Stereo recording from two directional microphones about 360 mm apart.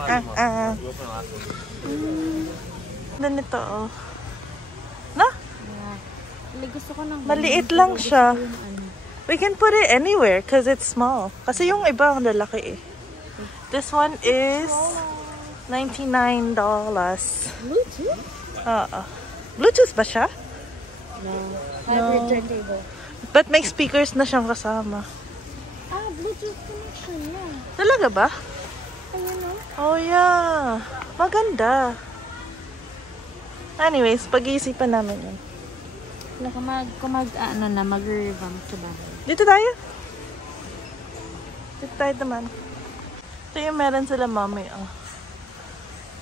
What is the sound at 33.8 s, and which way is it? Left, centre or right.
Speech, centre.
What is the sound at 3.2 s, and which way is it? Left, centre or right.
Speech, centre.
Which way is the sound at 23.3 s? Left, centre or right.
Centre.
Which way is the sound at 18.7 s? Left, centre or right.
Centre.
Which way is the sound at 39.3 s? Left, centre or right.
Centre.